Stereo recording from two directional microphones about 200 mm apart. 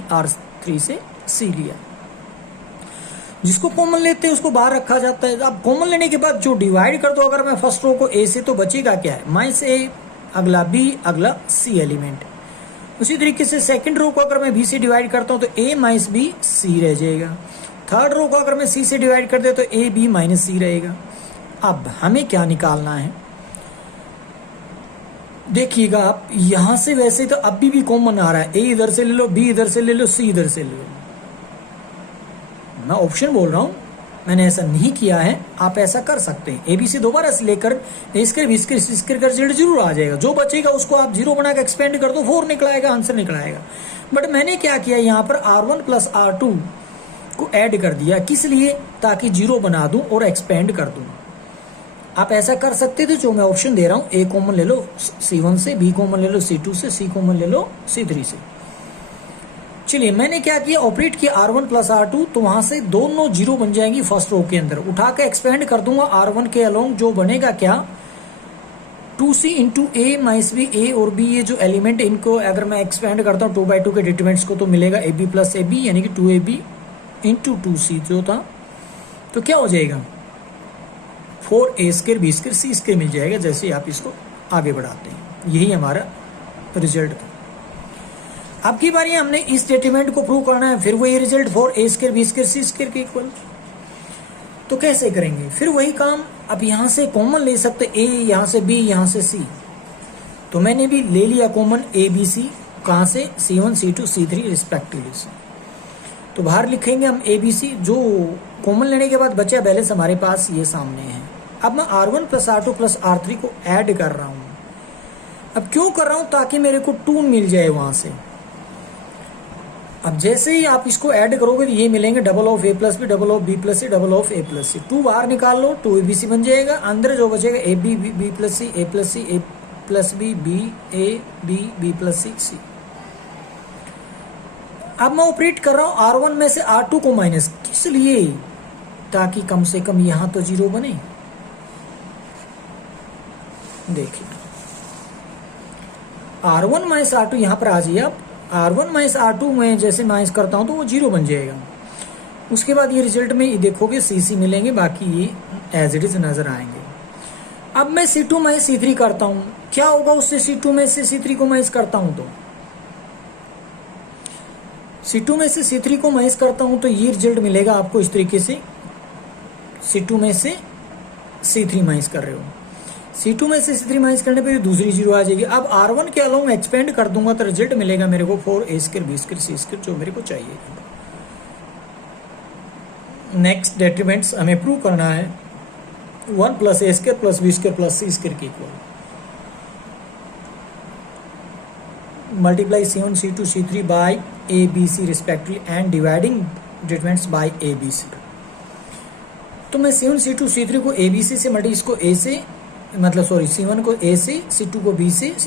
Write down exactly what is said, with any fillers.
Are three से सी लिया। जिसको कॉमन लेते हैं उसको बाहर रखा जाता है। अब कॉमन लेने के बाद जो डिवाइड कर दो अगर मैं फर्स्ट रो को ए से, तो बचेगा क्या है, माइनस ए, अगला बी, अगला सी एलिमेंट। उसी तरीके से सेकंड रो को अगर मैं बी से डिवाइड करता हूं तो ए माइनस बी सी रह जाएगा। थर्ड रो को अगर मैं सी से डिवाइड कर दे तो ए बी माइनस सी रहेगा। अब हमें क्या निकालना है, देखिएगा आप यहां से वैसे तो अभी भी कॉमन आ रहा है, ए इधर से ले लो, बी इधर से ले लो, सी इधर से ले लो। मैं ऑप्शन बोल रहा हूं, मैंने ऐसा नहीं किया है, आप ऐसा कर सकते हैं। ए बी सी दोबारा से लेकर ए स्क्वायर बी स्क्वायर सी स्क्वायर कर जेड जरूर आ जाएगा। जो बचेगा उसको आप जीरो बना के एक्सपेंड कर दो, फोर निकलाएगा, आंसर निकलाएगा। बट मैंने क्या किया, यहाँ पर are one plus are to को ऐड कर दिया, किस लिए, ताकि जीरो बना दूं और एक्सपेंड कर दूं। आप ऐसा कर सकते थे, जो मैं ऑप्शन दे रहा हूं, ए कॉमन ले लो सी वन से, बी कॉमन ले लो सी टू से, सी कॉमन ले लो सी थ्री से। चलिए मैंने क्या किया, ऑपरेट किया are one plus are to, तो वहां से दोनों जीरो बन जाएंगी फर्स्ट रो के अंदर। उठा के एक्सपेंड कर दूंगा आर वन के अलोंग, जो बनेगा क्या, to C into A minus B, ए और बी ये जो एलिमेंट, इनको अगर मैं एक्सपेंड करता हूँ टू बाई टू के डिटरमिनेंट्स को, तो मिलेगा A B plus A B, यानी कि to A B into two सी जो था, तो क्या हो जाएगा, फोर ए स्क्वायर बी स्क्वायर सी स्क्वायर मिल जाएगा। जैसे आप इसको आगे बढ़ाते हैं, यही हमारा रिजल्ट था। अब की बारी हमने इस स्टेटमेंट को प्रूव करना है, फिर वही रिजल्ट, फोर ए स्क्वायर बी स्क्वायर सी स्क्वायर के इक्वल। तो कैसे करेंगे, फिर वही काम। अब यहां से कॉमन ले सकते, ए यहां से बी, यहां से सी, तो मैंने भी ले लिया कॉमन ए बी सी, कहां से, सी one C to C three respectively से। तो बाहर लिखेंगे हम ए बी सी, जो कॉमन लेने के बाद बचा बैलेंस हमारे पास ये सामने है। अब मैं are one plus are two plus are three को ऐड कर रहा हूं। अब क्यों कर रहा हूं, ताकि मेरे को टू मिल जाए वहां से। अब जैसे ही आप इसको ऐड करोगे तो ये मिलेंगे double of A plus B, double of B plus C, double of A plus C. To बाहर निकाल लो, टू ए बी सी बन जाएगा। अंदर जो बचेगा A B B plus C, A plus C, A plus B, B A B B plus सी सी। अब मैं operate कर रहा हूं आर वन में से आर टू को माइनस, किस लिए, ताकि कम से कम यहां तो जीरो बने। देखिए are one minus are to यहां पर आ जाइए आप, are one minus are to में जैसे माइनस करता हूं तो वो जीरो बन जाएगा। उसके बाद ये रिजल्ट में देखोगे सी सी मिलेंगे, बाकी ये एज इट इज नजर आएंगे। अब मैं सी टू माइनस सी थ्री करता हूं, क्या होगा उससे, सी टू में से सी थ्री को माइनस करता हूं तो सी टू में से सी थ्री को माइनस करता हूं तो ये रिजल्ट मिलेगा आपको इस तरीके से। सी टू में से सी थ्री माइनस कर रहे हो, सी टू में से सी थ्री माइनस करने पे दूसरी जीरो आ जाएगी। अब आर वन के अलावा एक्सपेंड कर दूंगा तो रिजल्ट मिलेगा मेरे को फोर ए स्क्वायर बी स्क्वायर सी स्क्वायर, जो मेरे को चाहिए। नेक्स्ट डेट्रीमेंट्स हमें प्रूव करना है वन प्लस ए square plus B square plus सी स्क्वायर के equal. Multiply C one C to C three by A B C respectively and dividing determinants by A B C. तो मैं सी one C to C three को A B C से multi इसको ए से, मतलब sorry C one को ए से, सी to को बी से,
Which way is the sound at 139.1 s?
55° left (ahead or behind).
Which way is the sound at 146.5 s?
55° left (ahead or behind).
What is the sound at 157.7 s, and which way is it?
A woman's voice, 55° left (ahead or behind).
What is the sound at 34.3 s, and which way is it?
A woman's voice, 55° left (ahead or behind).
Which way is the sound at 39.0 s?
60° left (ahead or behind).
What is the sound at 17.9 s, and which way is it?
Speech, 55° left (ahead or behind).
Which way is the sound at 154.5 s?
55° left (ahead or behind).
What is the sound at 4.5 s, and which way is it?
Speech, 55° left (ahead or behind).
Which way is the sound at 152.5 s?
55° left (ahead or behind).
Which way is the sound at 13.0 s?
60° left (ahead or behind).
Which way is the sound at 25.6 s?
60° left (ahead or behind).